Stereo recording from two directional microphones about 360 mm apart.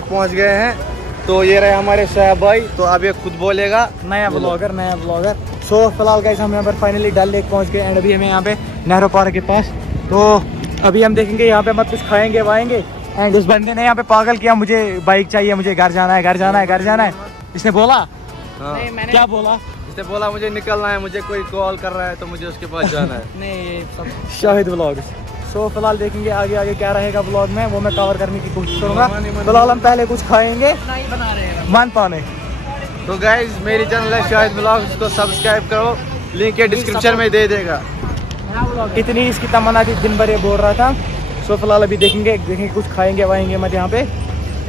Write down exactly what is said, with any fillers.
पहुंच गए हैं। तो ये रहे हमारे शोएब भाई, तो अब ये खुद बोलेगा, नया ब्लॉगर नया ब्लॉगर। सो फिलहाल गाइस हम यहाँ पर फाइनली डल लेक पहुँच गए एंड अभी हमें यहाँ पे नेहरू पार्क के पास। तो अभी हम देखेंगे यहाँ पे मत कुछ खाएंगे वाएंगे। एंड उस बंदे ने यहाँ पे पागल किया, मुझे बाइक चाहिए, मुझे घर जाना है घर जाना है घर जाना है। इसने बोला हाँ। नहीं, मैंने क्या बोला? इसने बोला मुझे निकलना है, मुझे कोई कॉल कर रहा है तो मुझे उसके पास जाना है। नहीं सब शाहिद व्लॉग्स। सो फिलहाल देखेंगे आगे आगे क्या रहेगा व्लॉग में, वो मैं कवर करने की कोशिश करूंगा। फिलहाल हम पहले कुछ खाएंगे मान पाने। तो गाइज मेरी चैनल है शाहिद व्लॉग्स, को सब्सक्राइब करो, लिंक के डिस्क्रिप्शन में दे देगा। इतनी इसकी तमन्ना थी, दिन भर ये बोल रहा था। सो फिलहाल अभी देखेंगे देखेंगे कुछ खाएंगे वाएंगे मत यहाँ पे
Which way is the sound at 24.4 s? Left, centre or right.
Centre.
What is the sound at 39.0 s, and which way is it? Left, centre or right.
Speech, centre.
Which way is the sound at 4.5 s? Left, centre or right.
Centre.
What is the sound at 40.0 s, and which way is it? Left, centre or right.
Speech, centre.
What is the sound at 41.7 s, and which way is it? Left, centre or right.
Speech, centre.